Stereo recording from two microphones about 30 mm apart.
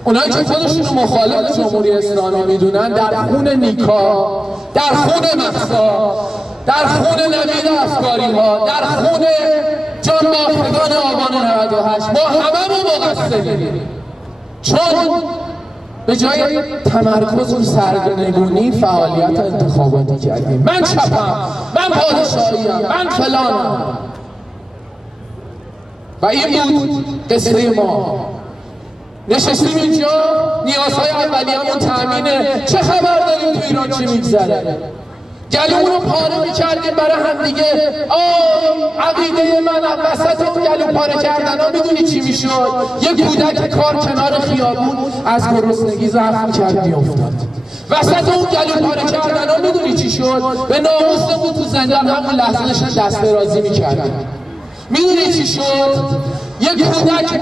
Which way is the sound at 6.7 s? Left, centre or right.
Centre.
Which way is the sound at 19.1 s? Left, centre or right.
Centre.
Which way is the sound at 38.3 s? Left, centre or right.
Centre.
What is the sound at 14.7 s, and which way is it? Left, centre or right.
A man's voice, centre.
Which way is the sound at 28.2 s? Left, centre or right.
Centre.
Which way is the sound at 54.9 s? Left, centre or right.
Centre.